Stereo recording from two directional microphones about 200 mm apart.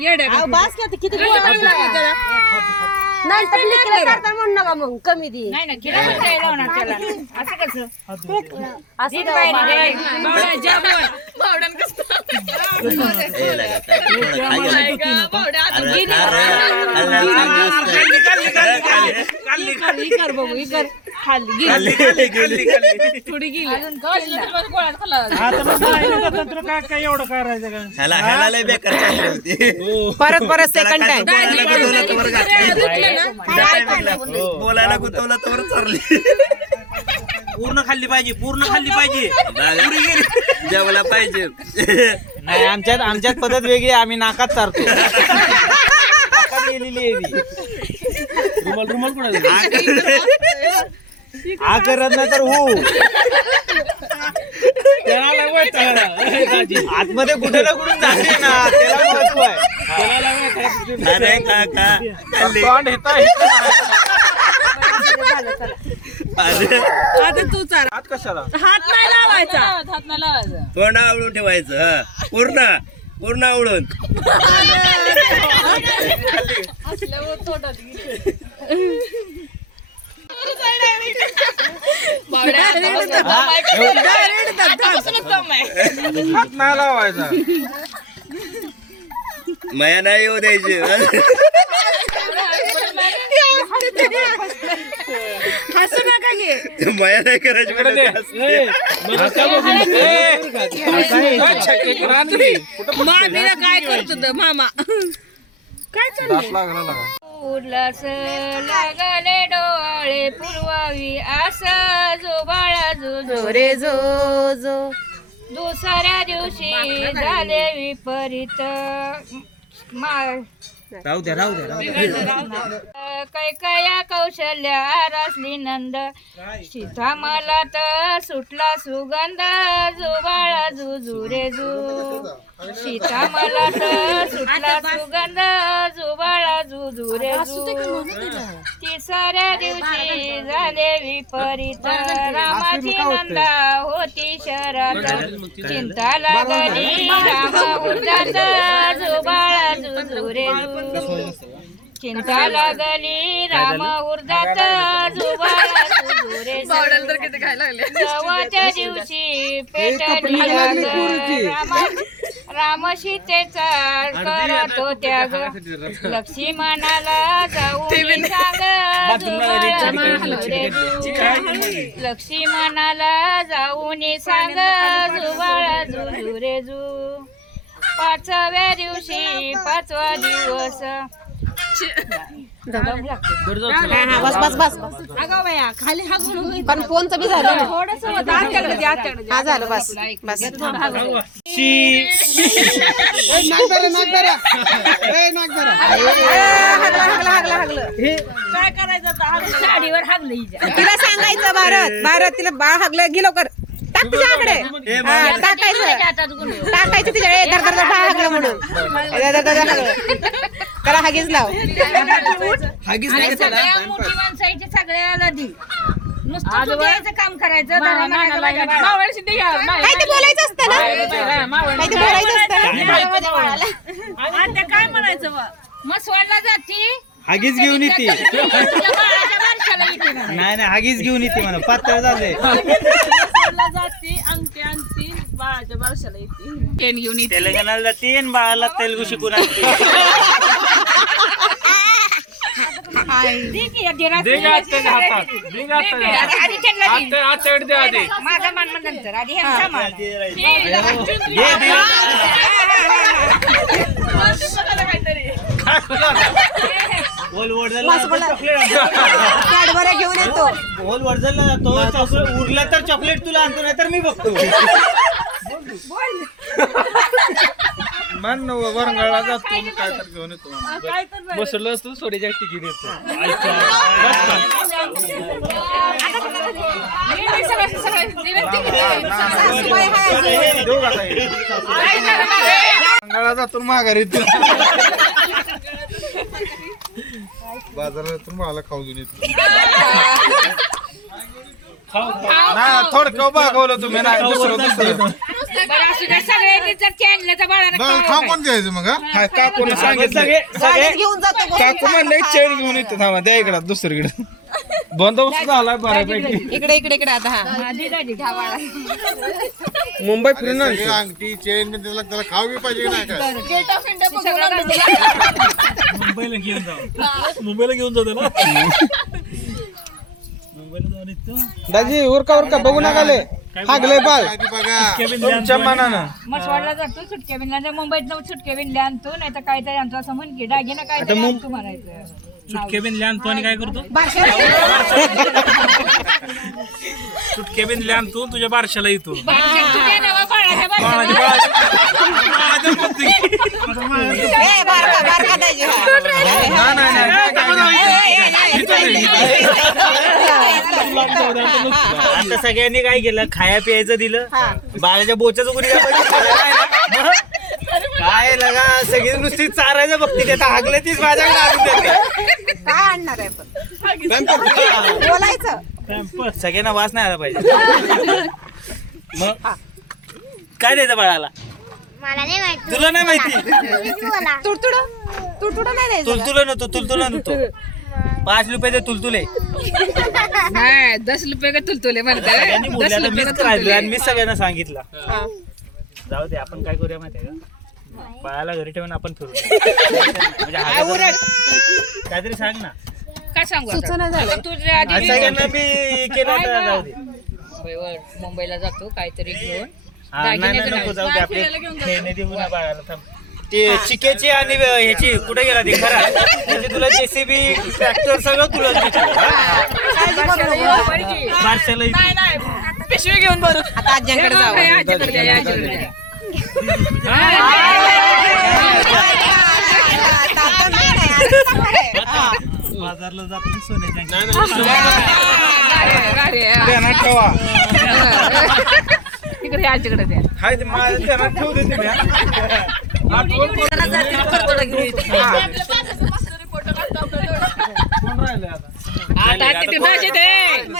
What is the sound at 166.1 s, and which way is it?
Speech, 5° right (ahead or behind).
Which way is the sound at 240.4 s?
20° right (ahead or behind).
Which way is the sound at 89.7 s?
65° right (ahead or behind).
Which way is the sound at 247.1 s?
30° left (ahead or behind).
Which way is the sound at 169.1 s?
35° right (ahead or behind).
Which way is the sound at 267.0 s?
45° right (ahead or behind).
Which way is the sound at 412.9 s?
Centre (ahead or behind).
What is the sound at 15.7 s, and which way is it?
Speech, 50° right (ahead or behind).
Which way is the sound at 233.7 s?
30° right (ahead or behind).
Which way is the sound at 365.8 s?
40° right (ahead or behind).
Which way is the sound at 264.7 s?
15° right (ahead or behind).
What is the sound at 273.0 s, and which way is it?
A man's voice, 45° right (ahead or behind).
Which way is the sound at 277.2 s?
15° right (ahead or behind).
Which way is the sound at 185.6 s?
65° right (ahead or behind).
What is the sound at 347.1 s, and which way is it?
Speech, 10° right (ahead or behind).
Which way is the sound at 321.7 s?
15° right (ahead or behind).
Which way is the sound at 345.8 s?
Centre (ahead or behind).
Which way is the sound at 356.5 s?
10° left (ahead or behind).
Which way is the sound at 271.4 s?
25° left (ahead or behind).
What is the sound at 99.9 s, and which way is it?
Speech, 30° right (ahead or behind).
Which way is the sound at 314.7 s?
20° left (ahead or behind).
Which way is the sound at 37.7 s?
20° left (ahead or behind).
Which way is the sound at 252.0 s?
35° right (ahead or behind).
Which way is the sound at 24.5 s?
25° right (ahead or behind).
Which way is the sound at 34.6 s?
55° right (ahead or behind).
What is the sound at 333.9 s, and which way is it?
Speech, 25° right (ahead or behind).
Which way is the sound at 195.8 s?
55° right (ahead or behind).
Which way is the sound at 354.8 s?
15° left (ahead or behind).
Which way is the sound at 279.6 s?
30° right (ahead or behind).